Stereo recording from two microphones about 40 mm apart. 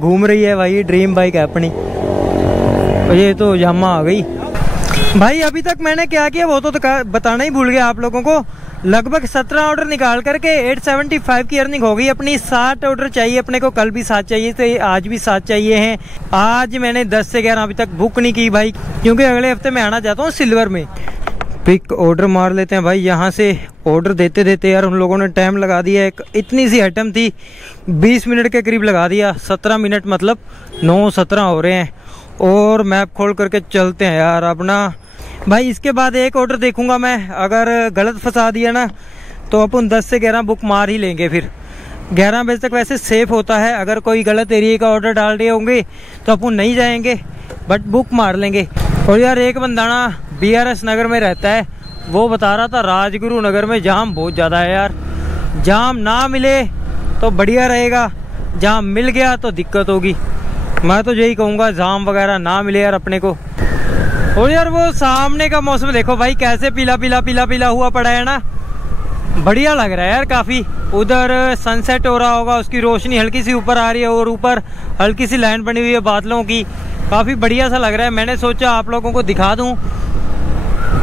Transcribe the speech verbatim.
घूम रही है भाई, ड्रीम बाइक है अपनी। ये तो यामा आ गई भाई। अभी तक मैंने क्या किया वो तो, तो बताना ही भूल गया आप लोगों को। लगभग सत्रह ऑर्डर निकाल करके आठ सौ पचहत्तर की अर्निंग हो गई अपनी। सात ऑर्डर चाहिए अपने को, कल भी सात चाहिए थे, आज भी सात चाहिए हैं। आज मैंने दस से ग्यारह अभी तक बुक नहीं की भाई, क्योंकि अगले हफ्ते मैं आना चाहता हूँ सिल्वर में। पिक ऑर्डर मार लेते हैं भाई यहाँ से। ऑर्डर देते देते यार उन लोगों ने टाइम लगा दिया। एक इतनी सी आइटम थी, बीस मिनट के करीब लगा दिया। सत्रह मिनट मतलब नौ सत्रह हो रहे हैं। और मैप खोल करके चलते हैं यार अपना भाई। इसके बाद एक ऑर्डर देखूंगा मैं, अगर गलत फंसा दिया ना तो अपन दस से ग्यारह बुक मार ही लेंगे। फिर ग्यारह बजे तक वैसे सेफ होता है। अगर कोई गलत एरिया का ऑर्डर डाल रहे होंगे तो अपन नहीं जाएंगे, बट बुक मार लेंगे। और यार एक बंदा ना बी आर एस नगर में रहता है, वो बता रहा था राजगुरु नगर में जाम बहुत ज़्यादा है यार। जाम ना मिले तो बढ़िया रहेगा, जाम मिल गया तो दिक्कत होगी। मैं तो यही कहूँगा जाम वगैरह ना मिले यार अपने को। और यार वो सामने का मौसम देखो भाई, कैसे पीला पीला पीला पीला हुआ पड़ा है ना, बढ़िया लग रहा है यार काफ़ी। उधर सनसेट हो रहा होगा, उसकी रोशनी हल्की सी ऊपर आ रही है और ऊपर हल्की सी लाइन बनी हुई है बादलों की, काफ़ी बढ़िया सा लग रहा है। मैंने सोचा आप लोगों को दिखा दूं।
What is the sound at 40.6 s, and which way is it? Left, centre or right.
Speech, centre.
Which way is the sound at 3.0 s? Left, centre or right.
Right.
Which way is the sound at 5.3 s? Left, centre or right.
Centre.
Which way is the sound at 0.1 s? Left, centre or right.
Centre.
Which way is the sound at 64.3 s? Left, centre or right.
Centre.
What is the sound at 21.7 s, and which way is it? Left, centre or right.
Speech, centre.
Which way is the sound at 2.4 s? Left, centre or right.
Centre.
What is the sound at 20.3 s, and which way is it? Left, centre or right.
Speech, centre.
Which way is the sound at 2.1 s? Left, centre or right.
Centre.